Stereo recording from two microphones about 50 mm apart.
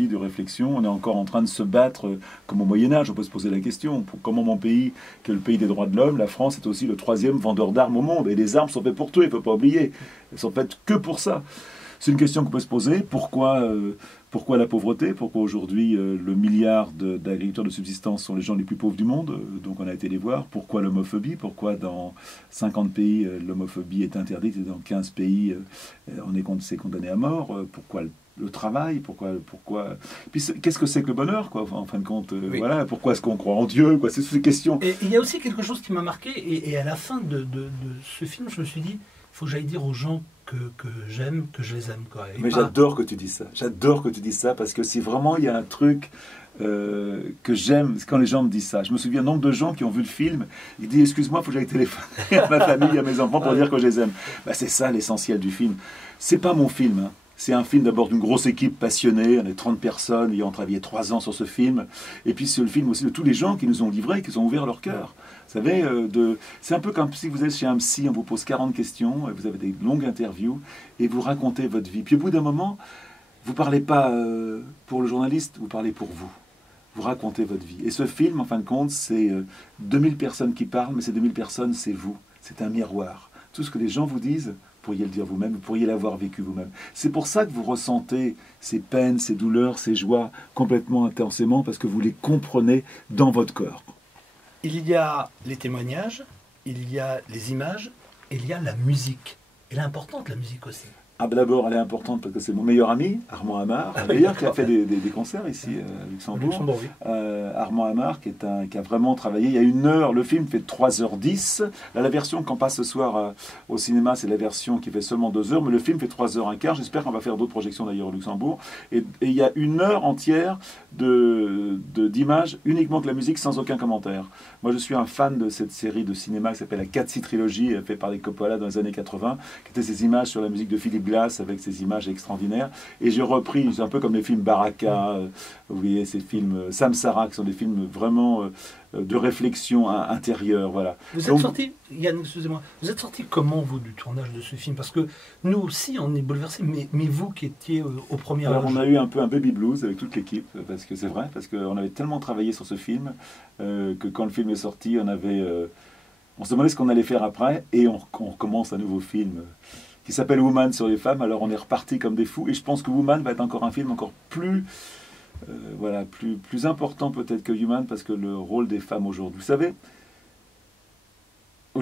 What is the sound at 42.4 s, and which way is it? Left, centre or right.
Speech, left.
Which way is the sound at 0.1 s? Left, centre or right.
Centre.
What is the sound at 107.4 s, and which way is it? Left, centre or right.
Speech, centre.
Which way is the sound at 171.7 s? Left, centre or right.
Centre.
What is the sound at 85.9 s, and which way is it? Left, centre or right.
Speech, centre.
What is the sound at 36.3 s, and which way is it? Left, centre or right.
Speech, centre.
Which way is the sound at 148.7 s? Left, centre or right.
Left.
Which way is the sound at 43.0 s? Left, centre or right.
Left.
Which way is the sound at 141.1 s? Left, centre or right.
Right.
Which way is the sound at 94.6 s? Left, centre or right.
Right.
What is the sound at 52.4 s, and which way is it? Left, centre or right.
Speech, right.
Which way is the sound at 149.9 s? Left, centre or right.
Centre.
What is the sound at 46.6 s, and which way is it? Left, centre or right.
Speech, centre.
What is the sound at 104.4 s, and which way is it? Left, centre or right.
Speech, centre.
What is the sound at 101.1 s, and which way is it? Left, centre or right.
Speech, left.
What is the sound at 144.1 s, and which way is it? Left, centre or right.
Speech, centre.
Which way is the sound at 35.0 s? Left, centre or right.
Right.